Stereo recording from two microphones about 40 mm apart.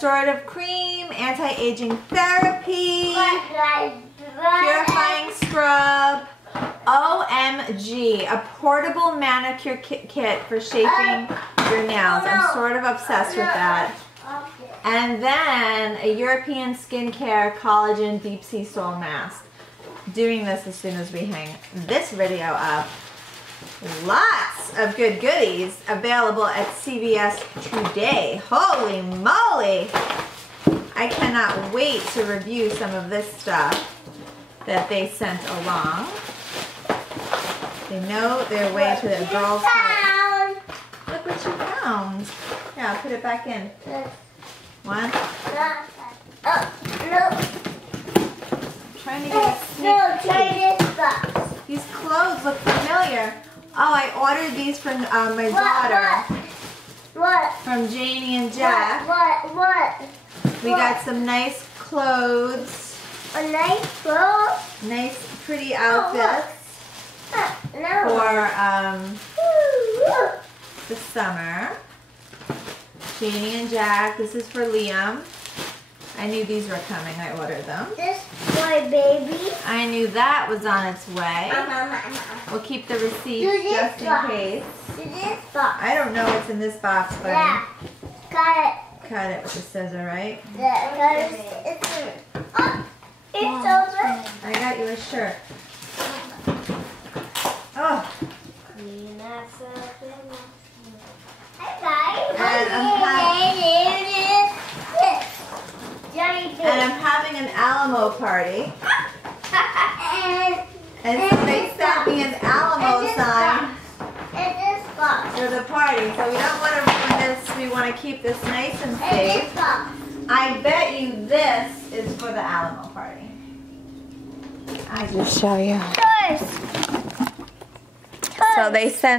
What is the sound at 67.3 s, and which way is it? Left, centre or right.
Babbling, centre.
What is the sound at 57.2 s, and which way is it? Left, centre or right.
A child's voice, left.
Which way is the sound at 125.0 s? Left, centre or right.
Left.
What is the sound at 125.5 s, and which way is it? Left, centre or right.
A child's voice, left.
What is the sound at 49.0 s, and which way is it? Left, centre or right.
A child's voice, centre.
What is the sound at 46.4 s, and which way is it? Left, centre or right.
Dog, centre.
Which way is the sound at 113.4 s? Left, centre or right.
Centre.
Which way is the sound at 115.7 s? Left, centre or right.
Centre.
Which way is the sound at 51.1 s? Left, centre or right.
Centre.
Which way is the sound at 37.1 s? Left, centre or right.
Centre.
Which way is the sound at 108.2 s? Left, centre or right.
Centre.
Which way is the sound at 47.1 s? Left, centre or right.
Left.